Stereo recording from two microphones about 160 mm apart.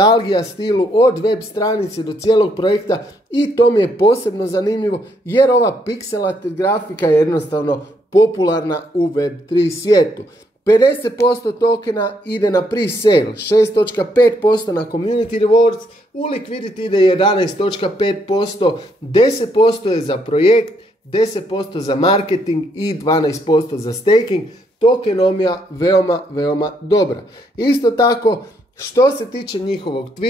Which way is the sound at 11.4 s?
25° left (ahead or behind).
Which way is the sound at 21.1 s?
25° left (ahead or behind).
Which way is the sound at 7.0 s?
20° left (ahead or behind).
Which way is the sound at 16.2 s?
35° left (ahead or behind).